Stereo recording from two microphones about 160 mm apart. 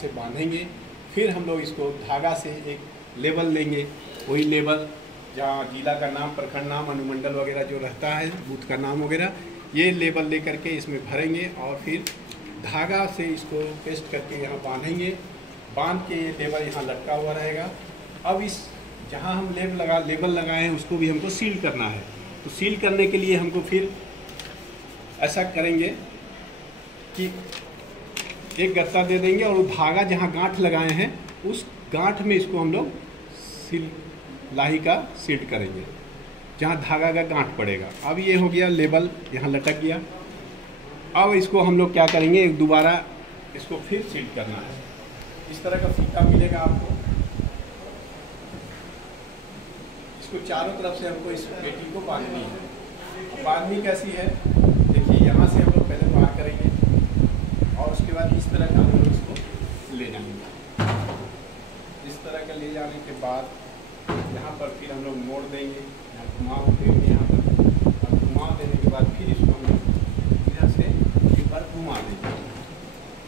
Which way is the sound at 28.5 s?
90° right.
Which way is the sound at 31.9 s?
75° right (ahead or behind).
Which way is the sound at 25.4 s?
50° right (ahead or behind).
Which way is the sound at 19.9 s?
50° right (ahead or behind).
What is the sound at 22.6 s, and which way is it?
Speech, 55° right (ahead or behind).